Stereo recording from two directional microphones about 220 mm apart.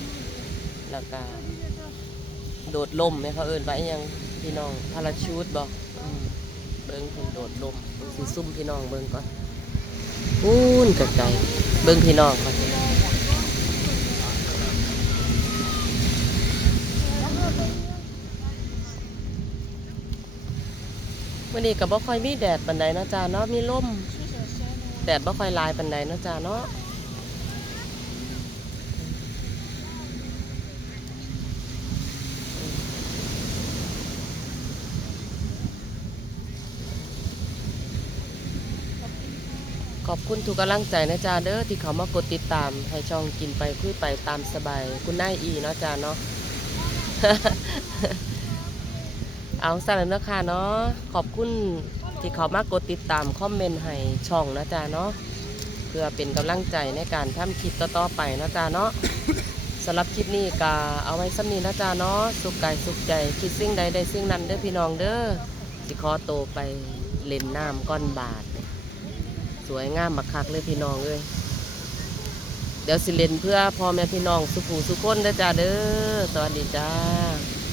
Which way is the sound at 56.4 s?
Centre (ahead or behind).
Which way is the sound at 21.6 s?
Centre (ahead or behind).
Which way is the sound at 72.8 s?
Centre (ahead or behind).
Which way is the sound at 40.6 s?
Centre (ahead or behind).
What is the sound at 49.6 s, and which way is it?
Speech, centre (ahead or behind).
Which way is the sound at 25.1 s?
Centre (ahead or behind).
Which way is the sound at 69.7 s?
Centre (ahead or behind).